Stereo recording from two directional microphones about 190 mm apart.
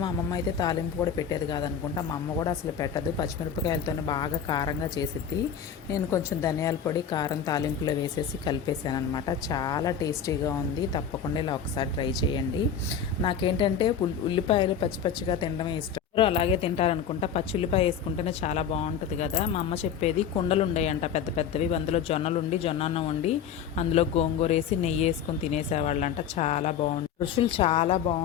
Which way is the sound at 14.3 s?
25° left (ahead or behind).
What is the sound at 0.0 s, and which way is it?
A woman's voice, 20° left (ahead or behind).